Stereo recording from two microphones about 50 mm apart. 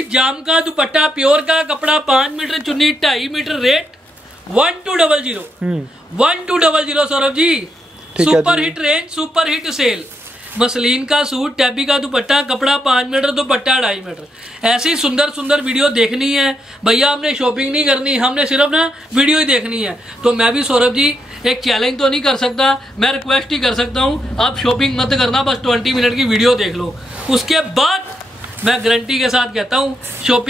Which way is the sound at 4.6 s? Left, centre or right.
Centre.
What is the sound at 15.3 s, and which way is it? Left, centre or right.
Speech, centre.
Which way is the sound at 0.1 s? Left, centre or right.
Centre.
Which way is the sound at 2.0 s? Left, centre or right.
Centre.